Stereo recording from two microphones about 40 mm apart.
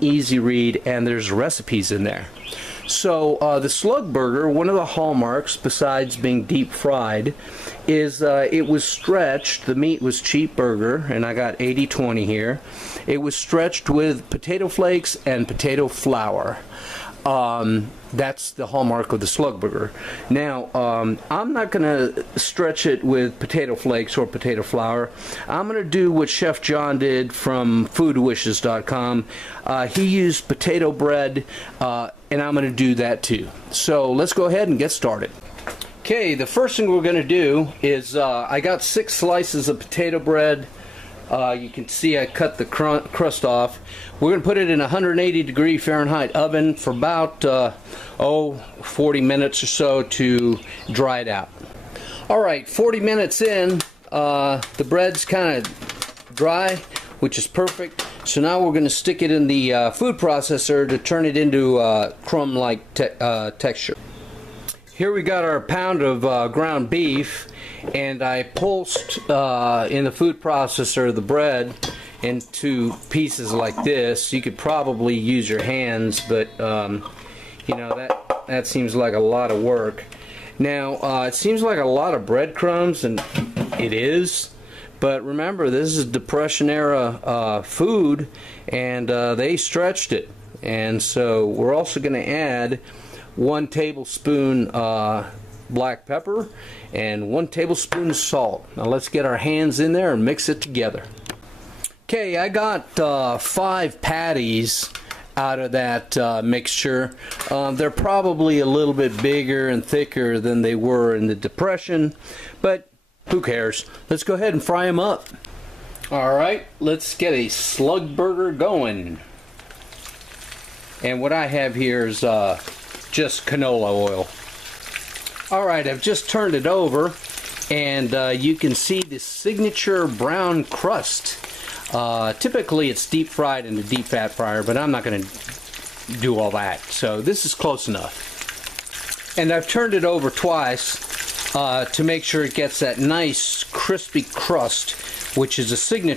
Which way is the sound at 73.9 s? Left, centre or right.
Right.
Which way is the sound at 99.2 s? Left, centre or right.
Right.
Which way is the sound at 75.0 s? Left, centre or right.
Right.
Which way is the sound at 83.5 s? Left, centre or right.
Centre.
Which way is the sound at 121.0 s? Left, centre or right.
Centre.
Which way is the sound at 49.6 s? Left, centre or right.
Centre.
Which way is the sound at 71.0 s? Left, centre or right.
Right.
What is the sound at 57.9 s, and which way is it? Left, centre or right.
Speech, centre.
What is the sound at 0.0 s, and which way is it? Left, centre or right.
Speech, right.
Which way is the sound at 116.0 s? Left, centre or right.
Centre.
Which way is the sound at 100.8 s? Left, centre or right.
Right.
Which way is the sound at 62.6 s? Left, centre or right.
Left.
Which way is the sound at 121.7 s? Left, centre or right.
Centre.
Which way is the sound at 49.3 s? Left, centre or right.
Left.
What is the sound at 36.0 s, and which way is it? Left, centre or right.
Speech, centre.